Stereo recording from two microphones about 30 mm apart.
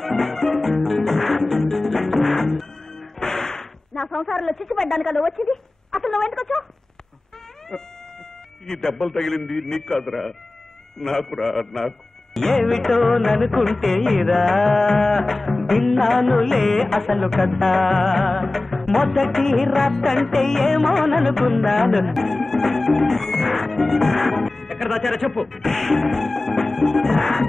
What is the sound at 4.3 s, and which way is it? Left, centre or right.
A woman's voice, centre.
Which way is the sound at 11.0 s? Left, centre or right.
Centre.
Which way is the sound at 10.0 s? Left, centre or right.
Centre.